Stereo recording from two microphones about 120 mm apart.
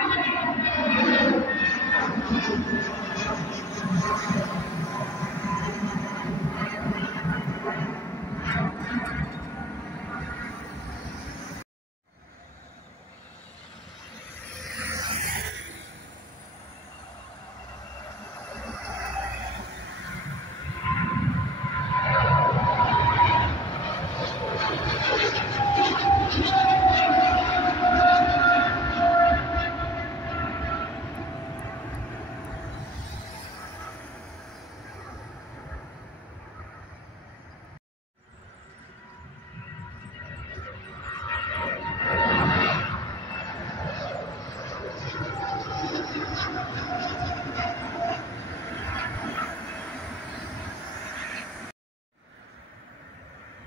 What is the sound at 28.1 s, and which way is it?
Train, 40° left (ahead or behind).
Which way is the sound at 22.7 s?
45° left (ahead or behind).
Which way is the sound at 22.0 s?
40° left (ahead or behind).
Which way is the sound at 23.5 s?
55° left (ahead or behind).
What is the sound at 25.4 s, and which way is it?
Train, 50° left (ahead or behind).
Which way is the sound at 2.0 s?
30° left (ahead or behind).